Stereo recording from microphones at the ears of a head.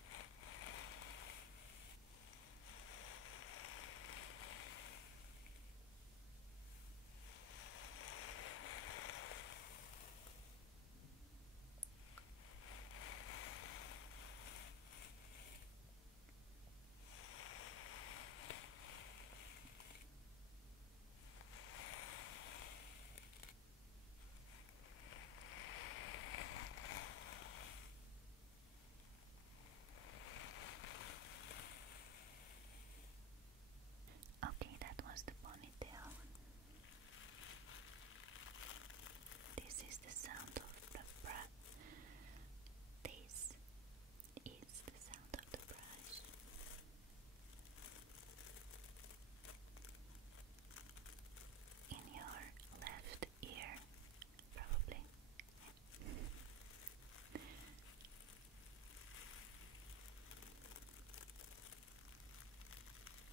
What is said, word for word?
Okay, that was the ponytail. This is the sound of the brush. This is the sound of the brush. In your left ear, probably.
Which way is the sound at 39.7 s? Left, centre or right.
Right.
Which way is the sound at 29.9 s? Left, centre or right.
Left.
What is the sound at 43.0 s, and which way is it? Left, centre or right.
Whispering, right.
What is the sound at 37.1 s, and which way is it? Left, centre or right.
Crumpling, left.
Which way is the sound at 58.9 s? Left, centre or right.
Left.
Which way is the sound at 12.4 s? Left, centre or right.
Left.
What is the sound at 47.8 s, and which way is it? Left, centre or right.
Crumpling, left.